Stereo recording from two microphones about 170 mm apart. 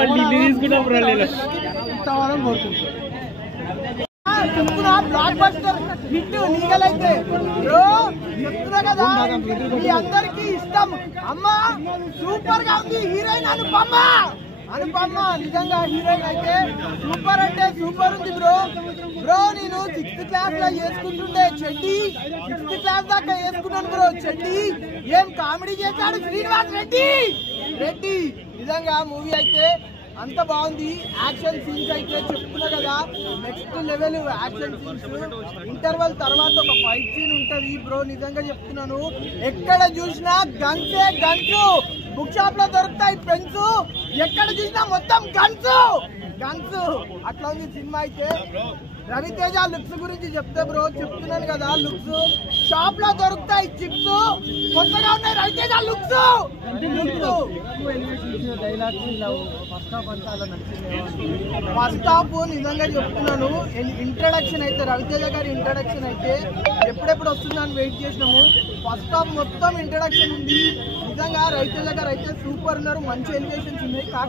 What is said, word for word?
Block buster hit legal అయితే చెప్తున్నా కదా మీ అందరికి ఇష్టం. అమ్మ సూపర్ గా ఉంది హీరోయిన్ అనుపమ. అనుపమ నిజంగా హీరోయిన్ అయితే సూపర్ అంటే సూపర్ ఉంది బ్రో. బ్రో నేను సిక్స్త్ క్లాస్ లో వేసుకుంటుండే చెడ్డి, సిక్స్త్ క్లాస్ దాకా వేసుకున్నాను బ్రో చెడ్డి. ఏం కామెడీ చేశాడు శ్రీనివాస్ రెడ్డి రెడ్డి. నిజంగా మూవీ అయితే అంత బాగుంది. యాక్షన్ సీన్స్ అయితే చెప్తున్నా కదా next level action scenes. Interval తర్వాత ఒక ఫైట్ సీన్ ఉంటది బ్రో. నిజంగా చెప్తున్నాను ఎక్కడ చూసినా గన్సే గన్స్. బుక్ షాప్ లో దొరుకుతాయి పెన్స్, ఎక్కడ చూసినా మొత్తం గన్స్ గన్స్. అట్లా ఉంది సినిమా అయితే. రవితేజ లుక్స్ గురించి చెప్తే బ్రో చెప్తున్నాను కదా లుక్స్ షాప్ లో దొరుకుతాయి చిప్స్, కొత్తగా ఉన్నాయి రవితేజ లుక్స్. ఫస్ట్ హాఫ్ నిజంగా చెప్తున్నాను ఇంట్రడక్షన్ అయితే రవితేజ గారి ఇంట్రడక్షన్ అయితే ఎప్పుడెప్పుడు వస్తుందని వెయిట్ చేసినాము. ఫస్ట్ హాఫ్ మొత్తం ఇంట్రడక్షన్ ఉంది. నిజంగా రవితేజ గారు అయితే సూపర్ ఉన్నారు, మంచి ఎలివేషన్స్ ఉన్నాయి.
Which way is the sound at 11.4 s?
20° left (ahead or behind).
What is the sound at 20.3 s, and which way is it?
Speech, 20° left (ahead or behind).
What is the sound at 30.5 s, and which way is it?
Speech, 35° left (ahead or behind).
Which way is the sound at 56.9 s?
40° left (ahead or behind).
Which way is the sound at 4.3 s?
15° left (ahead or behind).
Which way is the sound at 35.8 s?
15° left (ahead or behind).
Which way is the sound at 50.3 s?
25° left (ahead or behind).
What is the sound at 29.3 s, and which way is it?
A woman's voice, 10° left (ahead or behind).